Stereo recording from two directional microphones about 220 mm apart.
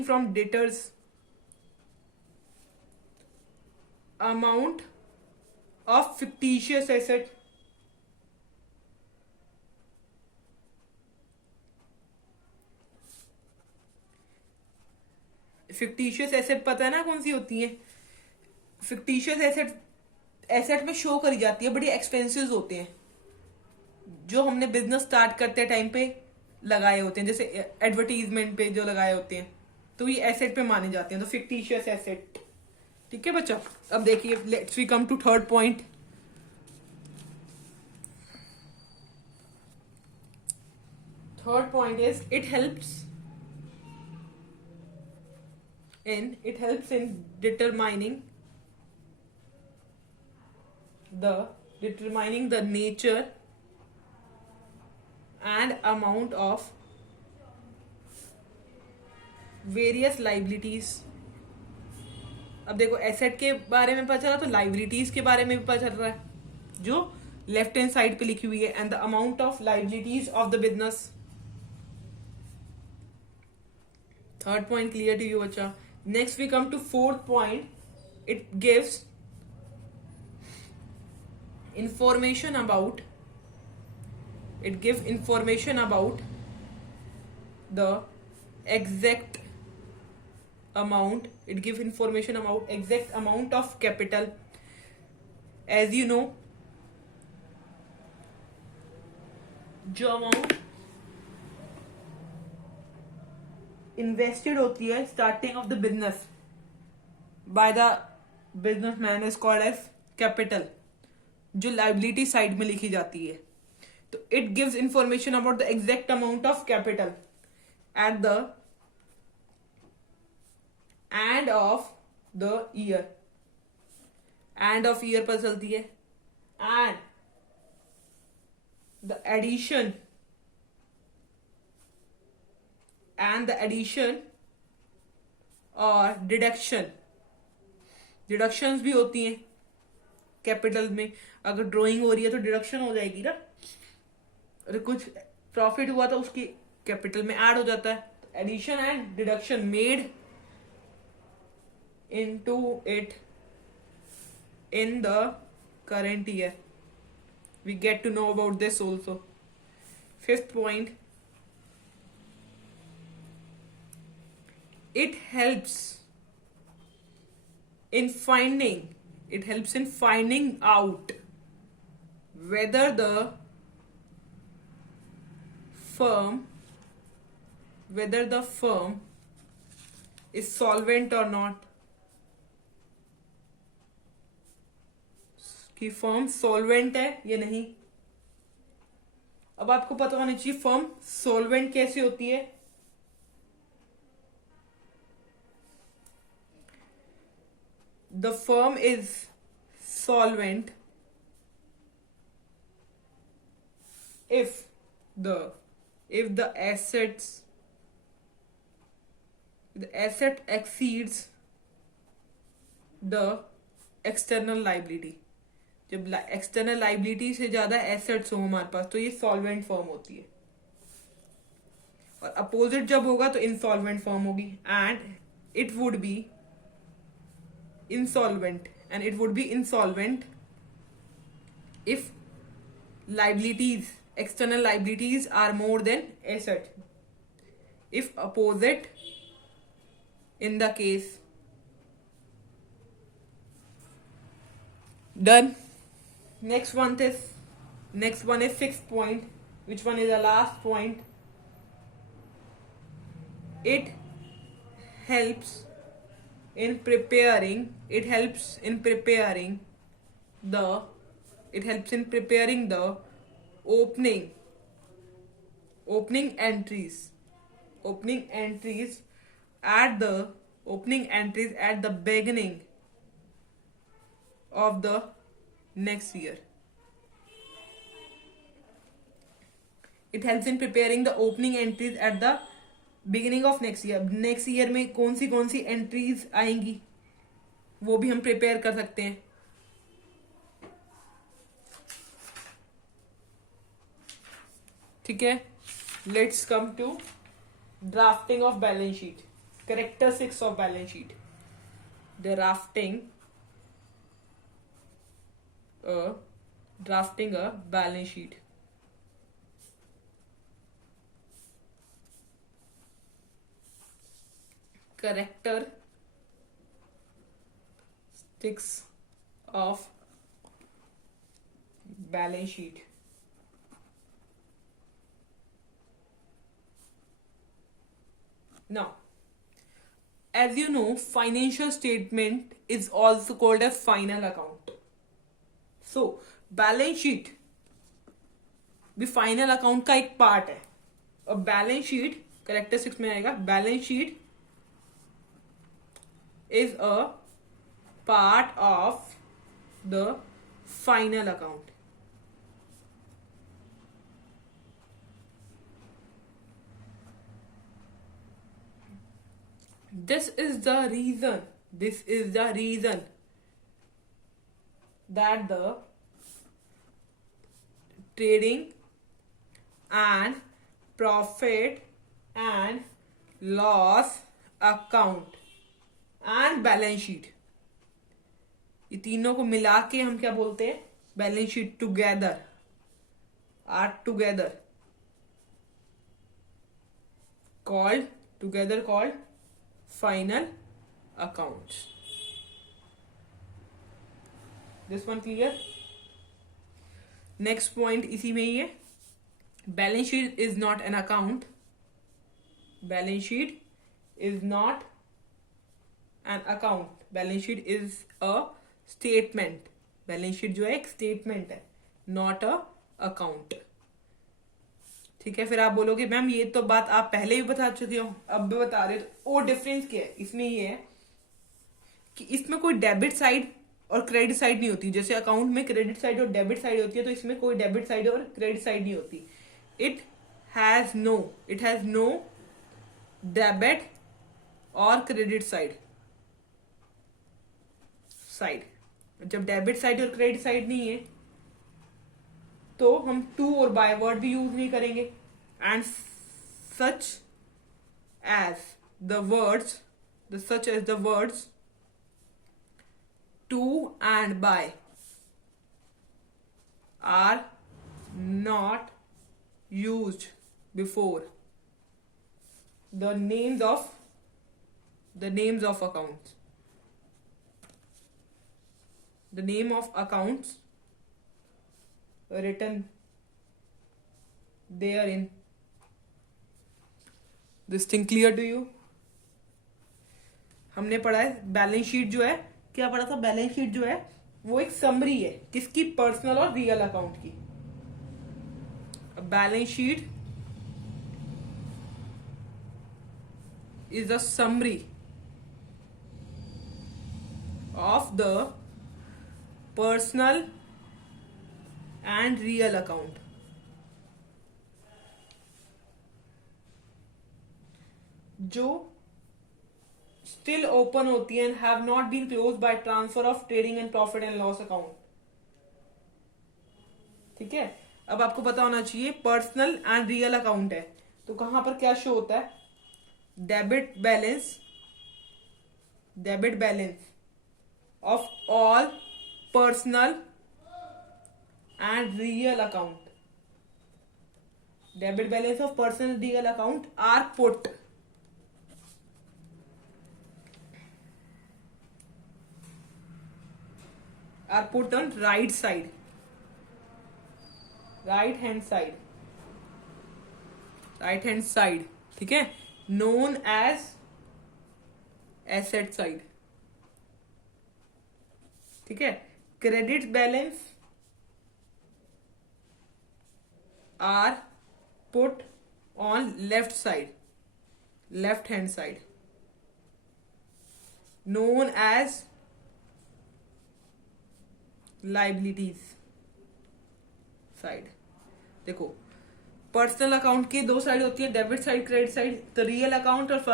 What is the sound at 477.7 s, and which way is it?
Speech, 40° right (ahead or behind).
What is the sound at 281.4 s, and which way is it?
Speech, 50° right (ahead or behind).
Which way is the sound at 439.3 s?
50° right (ahead or behind).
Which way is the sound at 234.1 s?
50° right (ahead or behind).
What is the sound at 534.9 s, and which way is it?
Speech, 50° right (ahead or behind).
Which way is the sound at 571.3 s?
50° right (ahead or behind).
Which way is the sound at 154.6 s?
50° right (ahead or behind).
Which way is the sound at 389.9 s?
50° right (ahead or behind).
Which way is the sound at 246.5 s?
50° right (ahead or behind).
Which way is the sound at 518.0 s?
50° right (ahead or behind).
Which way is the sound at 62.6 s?
50° right (ahead or behind).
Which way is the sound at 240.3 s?
50° right (ahead or behind).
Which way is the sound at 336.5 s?
50° right (ahead or behind).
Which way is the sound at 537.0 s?
50° right (ahead or behind).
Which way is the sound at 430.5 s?
45° right (ahead or behind).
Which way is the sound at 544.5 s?
50° right (ahead or behind).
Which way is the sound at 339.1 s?
50° right (ahead or behind).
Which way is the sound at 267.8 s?
50° right (ahead or behind).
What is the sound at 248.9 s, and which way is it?
A woman's voice, 50° right (ahead or behind).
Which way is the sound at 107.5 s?
35° right (ahead or behind).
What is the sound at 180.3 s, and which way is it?
A woman's voice, 50° right (ahead or behind).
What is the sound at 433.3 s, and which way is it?
Speech, 50° right (ahead or behind).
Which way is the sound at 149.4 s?
50° right (ahead or behind).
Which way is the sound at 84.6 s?
50° right (ahead or behind).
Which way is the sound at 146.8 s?
50° right (ahead or behind).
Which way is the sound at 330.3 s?
50° right (ahead or behind).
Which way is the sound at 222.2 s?
50° right (ahead or behind).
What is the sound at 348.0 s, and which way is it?
Speech, 50° right (ahead or behind).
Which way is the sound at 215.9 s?
50° right (ahead or behind).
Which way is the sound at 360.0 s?
50° right (ahead or behind).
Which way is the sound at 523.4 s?
50° right (ahead or behind).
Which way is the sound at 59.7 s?
50° right (ahead or behind).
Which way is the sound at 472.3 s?
45° right (ahead or behind).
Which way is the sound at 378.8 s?
50° right (ahead or behind).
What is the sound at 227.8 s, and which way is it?
A man's voice, 50° right (ahead or behind).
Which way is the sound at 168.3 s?
55° right (ahead or behind).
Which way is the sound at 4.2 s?
50° right (ahead or behind).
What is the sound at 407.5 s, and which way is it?
Speech, 50° right (ahead or behind).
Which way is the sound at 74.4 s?
50° right (ahead or behind).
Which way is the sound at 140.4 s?
45° right (ahead or behind).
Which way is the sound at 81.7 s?
55° right (ahead or behind).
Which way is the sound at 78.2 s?
50° right (ahead or behind).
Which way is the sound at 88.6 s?
50° right (ahead or behind).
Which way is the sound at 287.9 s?
50° right (ahead or behind).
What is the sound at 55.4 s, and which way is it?
A woman's voice, 55° right (ahead or behind).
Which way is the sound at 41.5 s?
50° right (ahead or behind).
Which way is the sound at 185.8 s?
50° right (ahead or behind).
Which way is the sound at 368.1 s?
50° right (ahead or behind).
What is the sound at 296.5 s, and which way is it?
Speech, 50° right (ahead or behind).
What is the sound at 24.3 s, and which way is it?
Speech, 45° right (ahead or behind).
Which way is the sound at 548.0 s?
50° right (ahead or behind).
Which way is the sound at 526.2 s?
50° right (ahead or behind).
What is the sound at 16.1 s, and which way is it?
A woman's voice, 50° right (ahead or behind).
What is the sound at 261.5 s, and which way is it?
Speech, 50° right (ahead or behind).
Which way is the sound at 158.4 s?
50° right (ahead or behind).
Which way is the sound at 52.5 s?
50° right (ahead or behind).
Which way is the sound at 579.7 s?
50° right (ahead or behind).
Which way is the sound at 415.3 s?
50° right (ahead or behind).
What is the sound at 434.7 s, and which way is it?
Speech, 50° right (ahead or behind).